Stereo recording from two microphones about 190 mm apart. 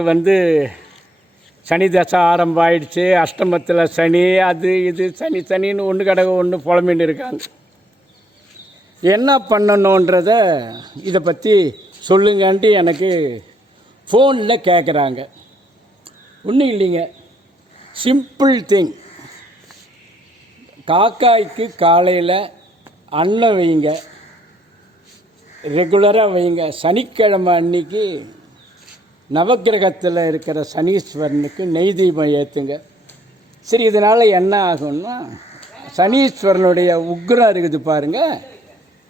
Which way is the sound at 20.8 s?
30° right (ahead or behind).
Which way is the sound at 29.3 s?
25° right (ahead or behind).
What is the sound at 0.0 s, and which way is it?
A man's voice, centre (ahead or behind).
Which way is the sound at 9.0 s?
20° right (ahead or behind).